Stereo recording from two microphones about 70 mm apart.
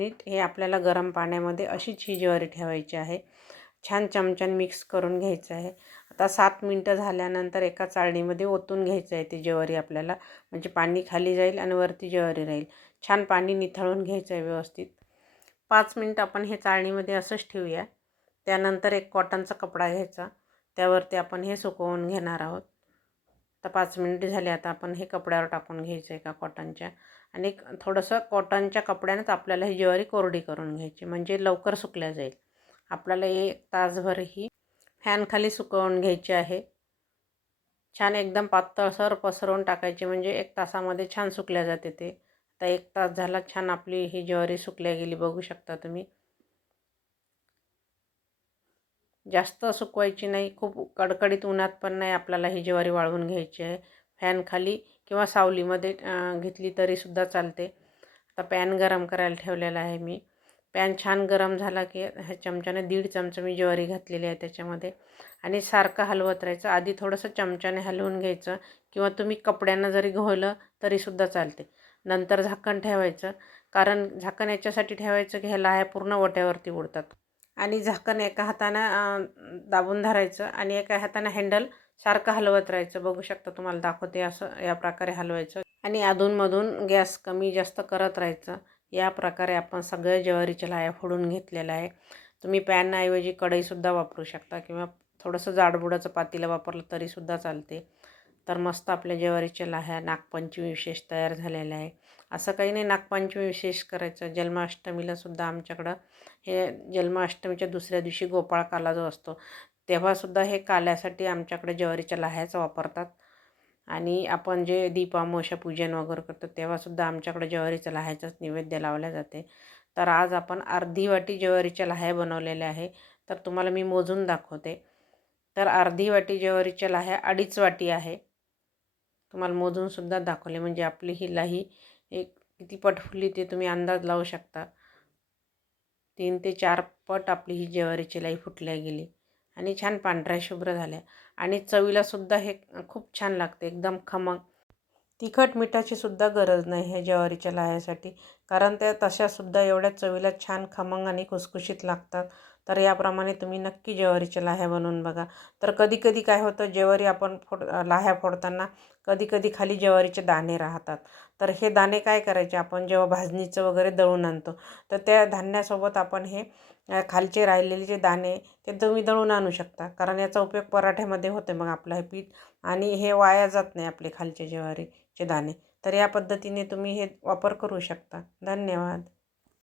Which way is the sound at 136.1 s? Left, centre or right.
Centre.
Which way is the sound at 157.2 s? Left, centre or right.
Left.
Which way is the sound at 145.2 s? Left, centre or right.
Left.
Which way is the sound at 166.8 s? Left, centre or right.
Left.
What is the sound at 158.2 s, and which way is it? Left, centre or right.
A woman's voice, left.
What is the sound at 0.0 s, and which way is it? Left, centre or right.
Speech, left.